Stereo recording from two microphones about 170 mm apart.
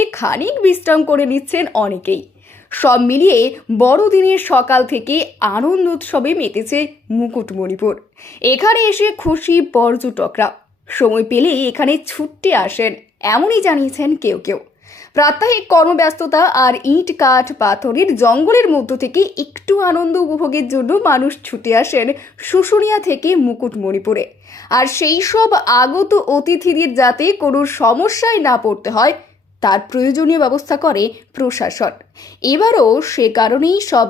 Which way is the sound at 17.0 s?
20° left (ahead or behind).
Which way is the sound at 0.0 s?
15° left (ahead or behind).